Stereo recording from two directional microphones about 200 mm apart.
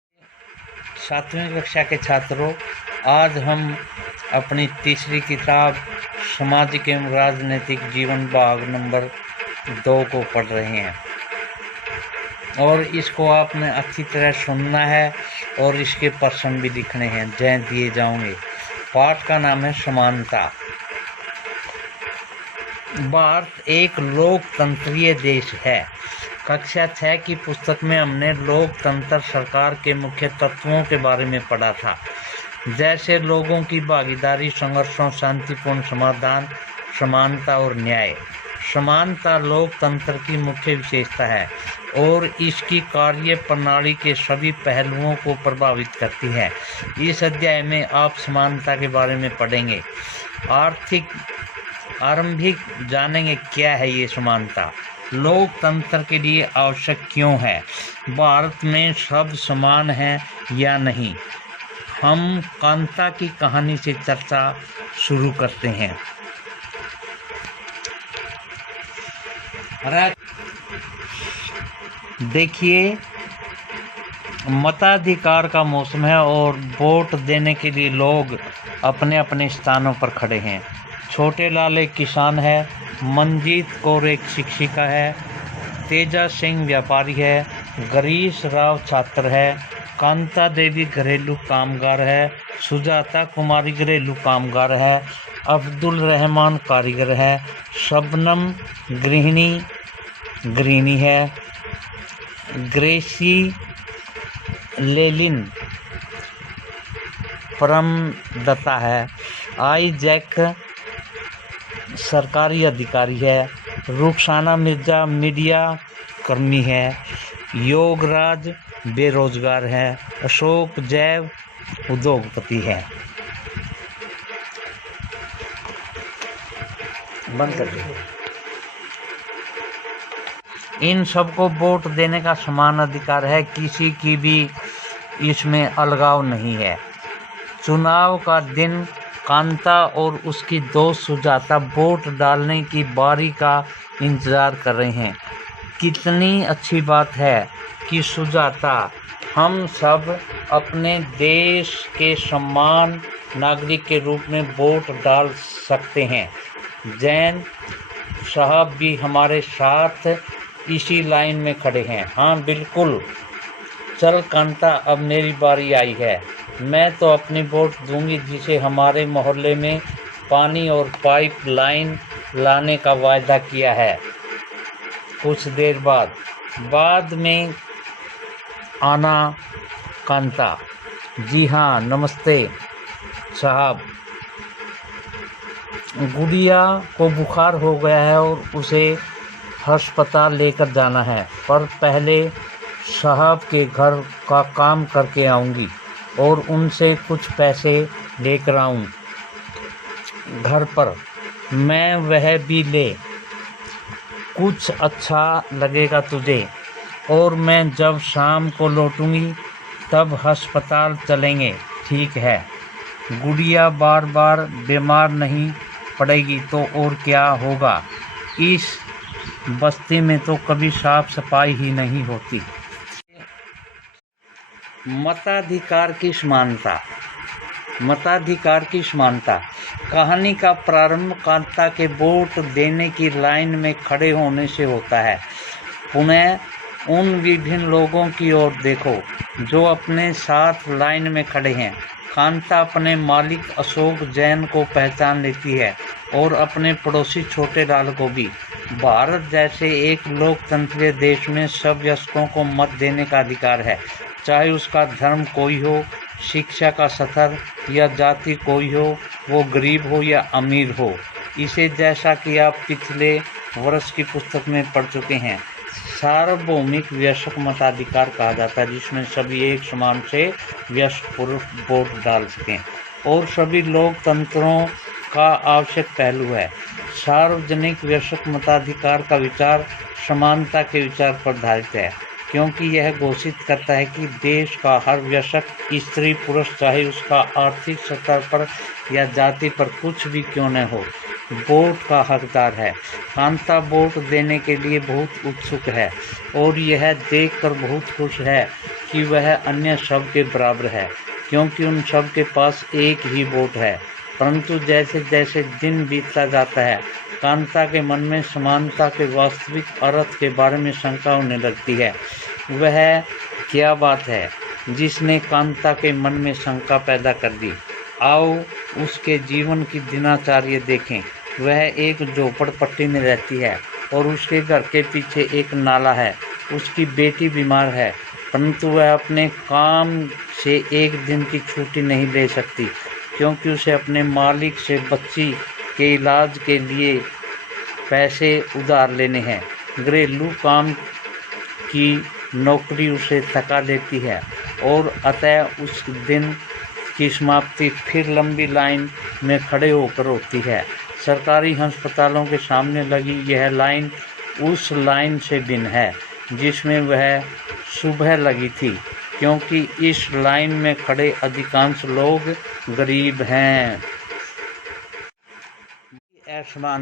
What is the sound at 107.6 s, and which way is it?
A man's voice, 15° left (ahead or behind).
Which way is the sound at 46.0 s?
60° left (ahead or behind).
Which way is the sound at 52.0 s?
60° left (ahead or behind).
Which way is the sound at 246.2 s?
55° left (ahead or behind).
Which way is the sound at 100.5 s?
30° left (ahead or behind).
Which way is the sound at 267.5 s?
40° left (ahead or behind).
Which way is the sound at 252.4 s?
60° left (ahead or behind).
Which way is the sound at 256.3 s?
65° left (ahead or behind).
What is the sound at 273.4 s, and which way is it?
Speech, 40° left (ahead or behind).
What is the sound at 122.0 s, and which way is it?
Speech, 45° left (ahead or behind).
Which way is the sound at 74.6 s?
30° left (ahead or behind).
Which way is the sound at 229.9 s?
55° left (ahead or behind).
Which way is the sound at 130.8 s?
10° left (ahead or behind).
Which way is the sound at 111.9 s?
25° left (ahead or behind).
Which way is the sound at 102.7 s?
30° left (ahead or behind).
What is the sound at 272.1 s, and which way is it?
Speech, 40° left (ahead or behind).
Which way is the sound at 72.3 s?
30° left (ahead or behind).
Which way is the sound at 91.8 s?
45° left (ahead or behind).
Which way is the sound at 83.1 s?
45° left (ahead or behind).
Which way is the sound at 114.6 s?
30° left (ahead or behind).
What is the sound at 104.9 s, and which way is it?
A man's voice, 30° left (ahead or behind).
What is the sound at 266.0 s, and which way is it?
Speech, 40° left (ahead or behind).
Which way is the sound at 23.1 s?
60° left (ahead or behind).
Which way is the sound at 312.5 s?
40° left (ahead or behind).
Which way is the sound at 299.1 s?
40° left (ahead or behind).